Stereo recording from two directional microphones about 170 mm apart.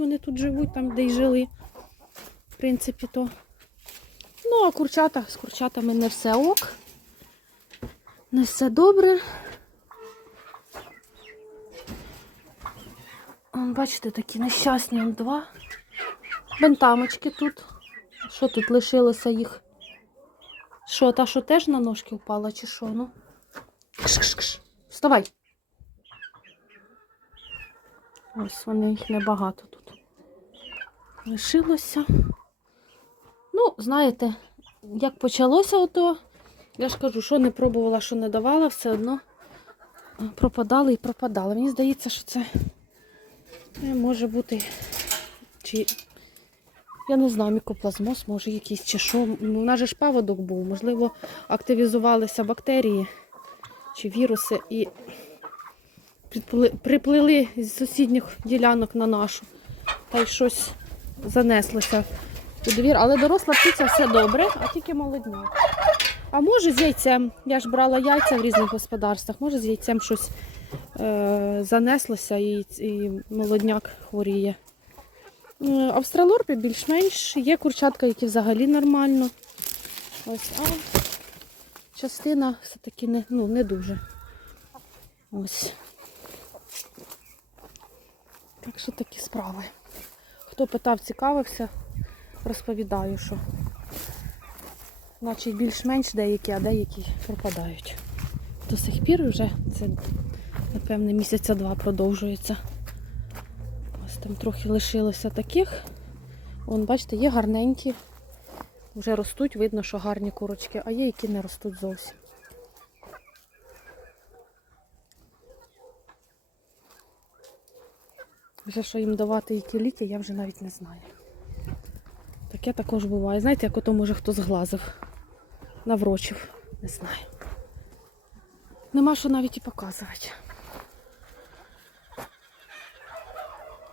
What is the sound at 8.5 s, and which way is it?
Speech, 20° left (ahead or behind).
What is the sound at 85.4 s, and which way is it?
Speech, 30° left (ahead or behind).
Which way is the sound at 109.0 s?
10° left (ahead or behind).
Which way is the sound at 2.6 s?
45° left (ahead or behind).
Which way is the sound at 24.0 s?
25° left (ahead or behind).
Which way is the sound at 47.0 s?
10° left (ahead or behind).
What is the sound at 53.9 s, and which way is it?
Gobble, 40° left (ahead or behind).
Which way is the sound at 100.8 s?
45° left (ahead or behind).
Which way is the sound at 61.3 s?
45° left (ahead or behind).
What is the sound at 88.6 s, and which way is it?
Speech, 30° left (ahead or behind).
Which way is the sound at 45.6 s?
45° left (ahead or behind).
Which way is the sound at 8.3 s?
35° left (ahead or behind).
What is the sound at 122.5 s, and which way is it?
Speech, 35° left (ahead or behind).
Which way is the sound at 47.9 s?
25° left (ahead or behind).